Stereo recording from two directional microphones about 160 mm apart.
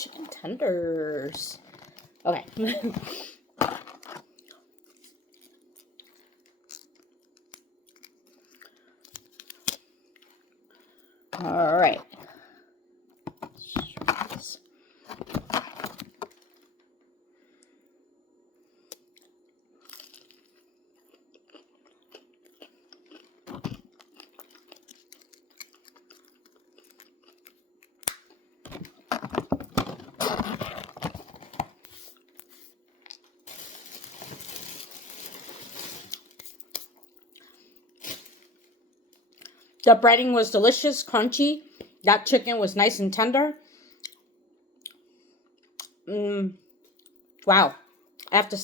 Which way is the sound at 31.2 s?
40° left (ahead or behind).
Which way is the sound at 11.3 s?
10° left (ahead or behind).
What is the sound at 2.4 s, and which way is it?
Speech, 10° left (ahead or behind).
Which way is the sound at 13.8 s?
20° left (ahead or behind).